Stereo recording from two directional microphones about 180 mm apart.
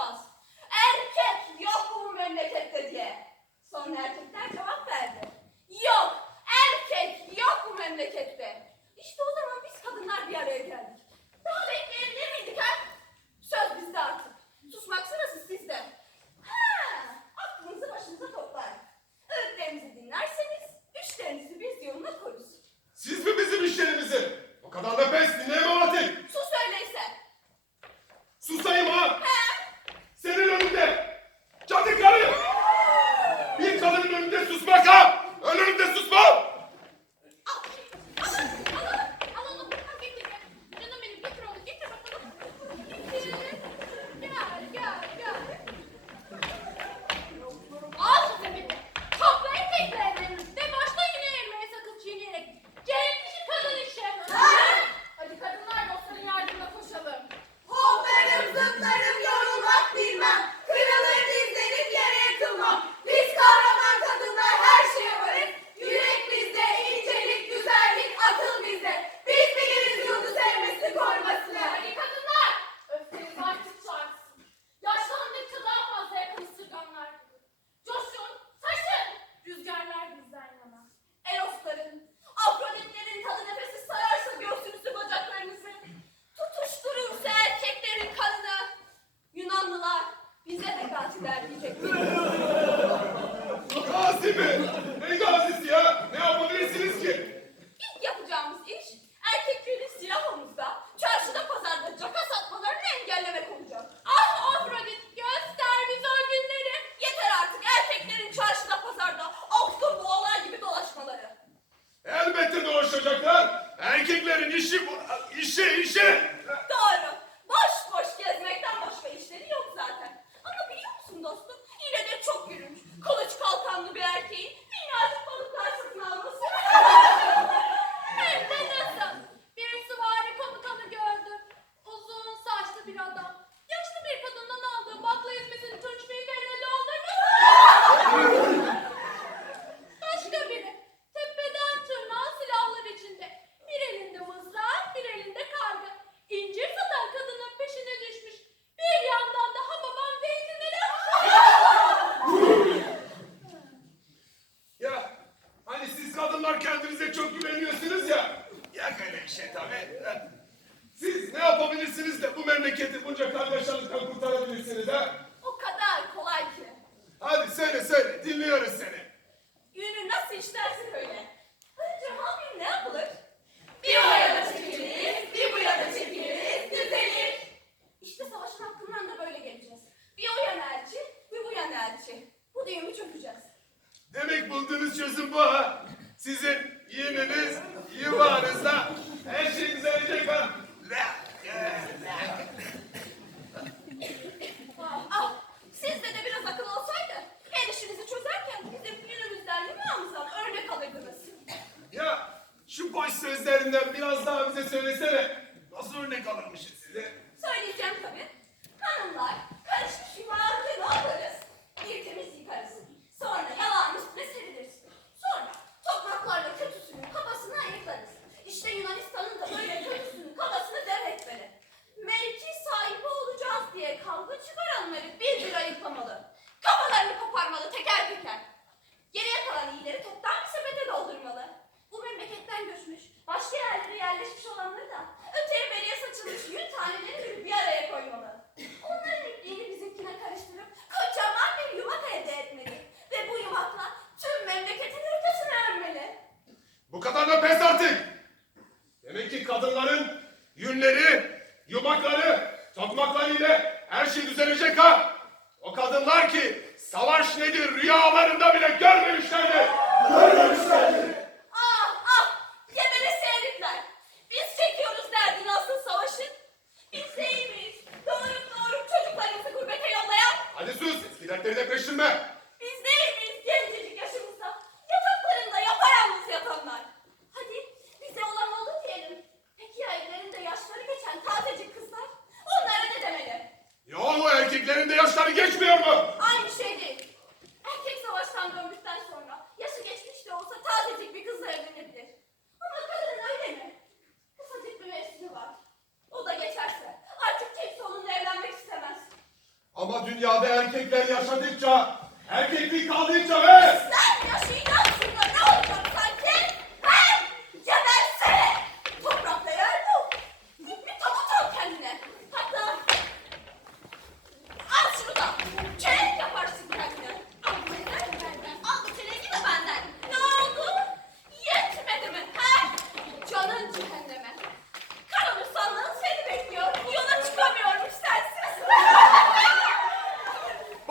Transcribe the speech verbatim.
Erkek yok mu bu memlekette diye. Sonra erkekler cevap verdi. Yok, erkek yok bu memlekette. İşte o zaman biz kadınlar bir araya geldik. Daha bekleyebilir miydik ha? Söz bizde artık. Susmak sırası sizde. Ha, aklınızı başınıza toplar. Öğütlerimizi dinlerseniz üçlerinizi biz yoluna koyuz. Siz mi bizim işlerimizi? O kadar da pes dinleyemem artık. Sus öyleyse. Susayım ha? He? Senin önünde. Cadı karı. Bir kadının önünde susmak ha. Önünde susma. Erkeklerin işi bu, işi, işi. Doğru. Boş boş gezmekten başka işleri yok zaten. Ama biliyor musun dostum, yine de çok gülünç. Kılıç kalkanlı bir erkeğin minnacık balıklar satın alması. Hem de nasıl? Bir süvari komutanı gördüm. Uzun saçlı bir adam. Yaşlı bir kadından aldığı bakla hizmetini tunç bir üzerine doldurmuş. Başka biri tepeden tırnağa silahlar içinde. Bir elinde mızrak, bir elinde karga. İncir satan kadının peşine düşmüş. Bir yandan daha babam zeytinleri. Ya hani siz kadınlar kendinize çok güveniyorsunuz ya. Ya öyle bir şey tabii. Siz ne yapabilirsiniz de bu memleketi bunca kardeşlikten kurtarabilirsiniz ha? O kadar kolay ki. Hadi söyle söyle, dinliyoruz seni. Yünü nasıl işlersin öyle? Önce halbuki ne yapılır? Bir o yana çekiliriz, bir bu yana çekiliriz, düzelir. İşte savaşın hakkından da böyle geleceğiz. Bir o yana elçi, bir bu yana elçi. Bu düğümü çökeceğiz. Demek bulduğunuz çözüm bu ha. Sizin yeminiz, yuvanızda her şey düzelecek ha. Ah, sizde de biraz akıl olsaydı her işinizi çözerken bizim günümüzden limağımızdan örnek alırdınız. Ya şu boş sözlerinden biraz daha bize söylesene. Nasıl örnek alırmışız size? Söyleyeceğim tabii. Hanımlar karışmış yuvarlığı ne yaparız? Bir temiz yıkarız. Sonra yalağın üstüne seriliriz. Sonra topraklarla kötüsünün kafasını ayıklarız. İşte Yunanistan'ın da böyle kötüsünün kafasını dev etmeli. Mevki sahibi olacağız diye kavga çıkaranları bir bir ayıklamalı. Kafalarını koparmalı teker teker. Geriye kalan iyileri toptan bir sepete doldurmalı. Bu memleketten göçmüş, başka yerlere yerleşmiş olanları da öteye beriye saçılmış yün tanelerini bir araya koymalı. Onların ipliğini bizimkine karıştırıp kocaman bir yumak elde etmeli. Ve bu yumakla tüm memleketin ırkasını örmeli. Bu kadar da pes artık. Demek ki kadınların yünleri, yumakları, tokmaklarıyla her şey düzelecek ha. O kadınlar ki savaş nedir rüyalarında bile görmemişlerdi. Görmemişlerdi. Ah ah! Geberesi herifler! Biz çekiyoruz derdini asıl savaşın. Biz değil miyiz? Doğurup doğurup çocuklarımızı gurbete yollayan. Hadi sus! Eski dertleri depreştirme. Biz değil miyiz gencecik yaşımızda? Yataklarında yapayalnız yatanlar. Hadi bize olan oldu diyelim. Peki ya evlerinde yaşları geçen tazecik kızlar? Onlara ne demeli? Yahu erkeklerin de yaşları geçmiyor mu? Aynı şey değil. Erkek savaştan döndükten sonra yaşı geçmiş de olsa tazecik bir kızla evlenebilir. Ama kadın öyle mi? Kısacık bir mevsimi var. O da geçerse artık kimse onunla evlenmek istemez. Ama dünyada erkekler yaşadıkça, erkeklik kaldıkça ve... Sen yaşayacaksın da ne olacak sanki? He? Gebersene! Toprakta yer bu. Git bir tabut al kendine. Hatta... Al şunu da. Çelenk yaparsın kendine. Al bu çelengi benden. Al bu çelengi de benden. Ne oldu? Yetmedi mi? He? Canın cehenneme. Karalısanlığın seni bekliyor. Yola çıkamıyorum sensiz.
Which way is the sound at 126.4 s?
5° right (ahead or behind).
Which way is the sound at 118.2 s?
5° left (ahead or behind).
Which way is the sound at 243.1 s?
15° left (ahead or behind).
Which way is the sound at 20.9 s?
10° left (ahead or behind).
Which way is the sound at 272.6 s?
10° left (ahead or behind).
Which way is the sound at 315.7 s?
Centre (ahead or behind).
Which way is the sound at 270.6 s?
Centre (ahead or behind).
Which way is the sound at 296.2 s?
15° left (ahead or behind).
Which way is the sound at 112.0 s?
5° right (ahead or behind).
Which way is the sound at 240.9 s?
15° left (ahead or behind).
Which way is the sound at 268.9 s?
10° left (ahead or behind).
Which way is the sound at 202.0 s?
5° right (ahead or behind).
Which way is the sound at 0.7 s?
10° left (ahead or behind).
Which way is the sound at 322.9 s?
5° right (ahead or behind).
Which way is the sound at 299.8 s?
5° left (ahead or behind).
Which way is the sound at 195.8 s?
5° left (ahead or behind).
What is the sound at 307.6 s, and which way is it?
Bow-wow, 15° left (ahead or behind).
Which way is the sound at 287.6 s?
10° left (ahead or behind).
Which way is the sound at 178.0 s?
10° left (ahead or behind).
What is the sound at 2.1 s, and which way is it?
Chuckle, 15° left (ahead or behind).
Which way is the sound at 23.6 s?
Centre (ahead or behind).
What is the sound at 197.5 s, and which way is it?
Chuckle, 5° left (ahead or behind).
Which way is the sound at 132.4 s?
5° right (ahead or behind).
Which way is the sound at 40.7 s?
5° right (ahead or behind).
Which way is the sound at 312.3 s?
10° left (ahead or behind).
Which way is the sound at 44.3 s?
5° right (ahead or behind).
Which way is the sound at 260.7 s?
15° right (ahead or behind).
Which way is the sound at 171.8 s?
10° left (ahead or behind).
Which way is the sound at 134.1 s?
Centre (ahead or behind).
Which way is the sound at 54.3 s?
15° left (ahead or behind).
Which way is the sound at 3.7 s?
10° left (ahead or behind).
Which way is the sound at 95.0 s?
Centre (ahead or behind).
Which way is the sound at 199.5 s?
10° left (ahead or behind).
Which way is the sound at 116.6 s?
10° left (ahead or behind).